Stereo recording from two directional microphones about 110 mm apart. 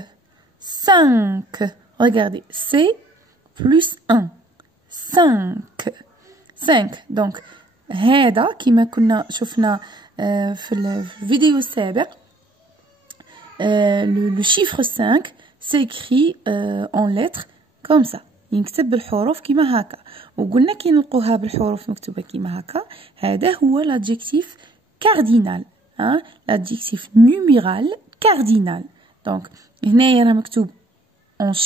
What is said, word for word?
cinq. Regardez, c'est plus un. cinq. cinq. Donc هذا كما كنا شفنا في الفيديو السابق. Le chiffre cinq s'écrit en lettres comme ça. ينكتب بالحروف كيما هكا. وقلنا كي نلقوها بالحروف مكتوبة كيما هكا هذا هو l'adjectif cardinal. ها l'adjectif numéral cardinal. Donc هنايا راه مكتوب en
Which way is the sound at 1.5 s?
40° right (ahead or behind).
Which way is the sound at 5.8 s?
40° right (ahead or behind).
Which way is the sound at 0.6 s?
40° right (ahead or behind).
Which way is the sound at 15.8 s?
50° right (ahead or behind).